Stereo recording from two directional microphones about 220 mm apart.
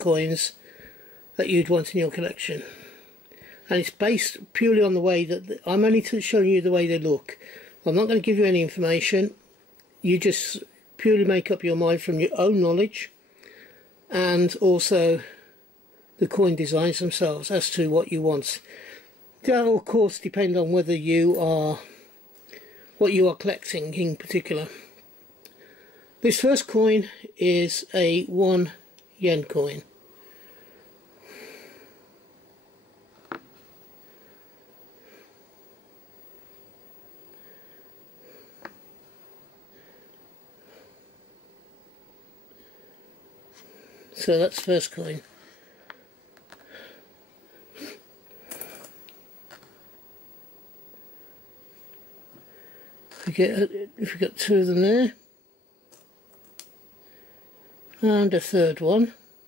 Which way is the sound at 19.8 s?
10° right (ahead or behind).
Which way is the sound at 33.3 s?
5° right (ahead or behind).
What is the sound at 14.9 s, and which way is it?
Speech, 5° right (ahead or behind).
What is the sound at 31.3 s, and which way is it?
Sniff, 5° right (ahead or behind).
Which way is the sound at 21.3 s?
25° right (ahead or behind).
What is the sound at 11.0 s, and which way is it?
Speech, 5° right (ahead or behind).